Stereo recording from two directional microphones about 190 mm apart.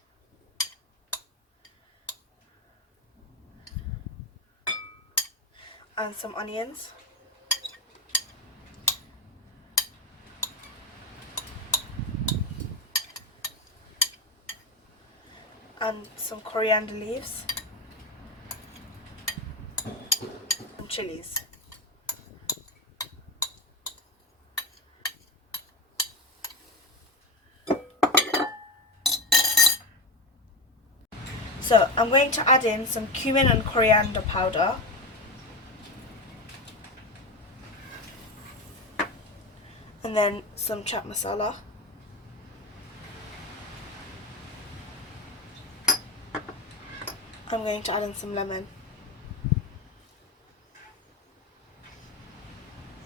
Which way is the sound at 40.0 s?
30° left (ahead or behind).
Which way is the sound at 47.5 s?
30° left (ahead or behind).